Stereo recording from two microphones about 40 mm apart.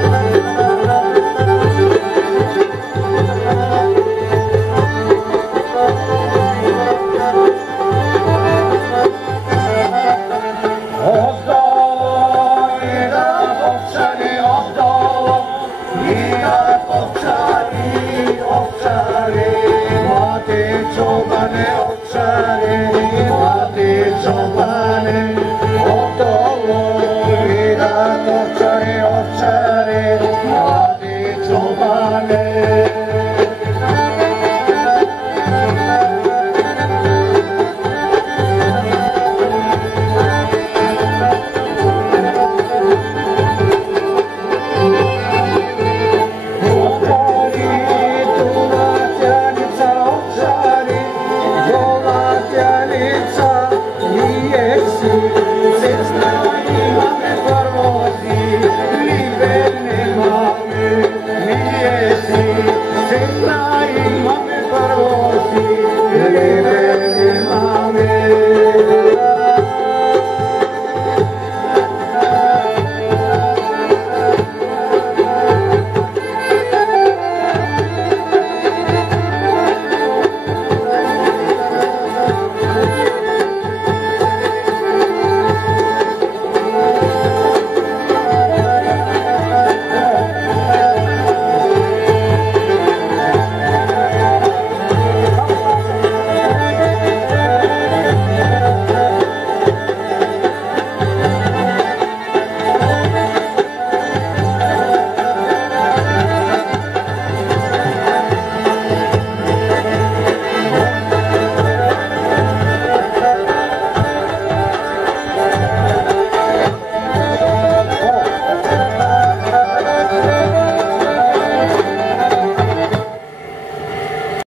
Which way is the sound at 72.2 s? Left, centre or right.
Right.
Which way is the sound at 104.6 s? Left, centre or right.
Right.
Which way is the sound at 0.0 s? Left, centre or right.
Right.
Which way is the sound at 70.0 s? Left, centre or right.
Centre.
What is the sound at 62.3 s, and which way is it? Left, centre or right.
Music, right.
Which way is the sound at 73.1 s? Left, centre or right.
Right.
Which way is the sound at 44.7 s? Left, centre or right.
Right.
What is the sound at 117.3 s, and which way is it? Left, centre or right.
Music, right.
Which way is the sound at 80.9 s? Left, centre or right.
Right.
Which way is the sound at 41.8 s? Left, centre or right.
Right.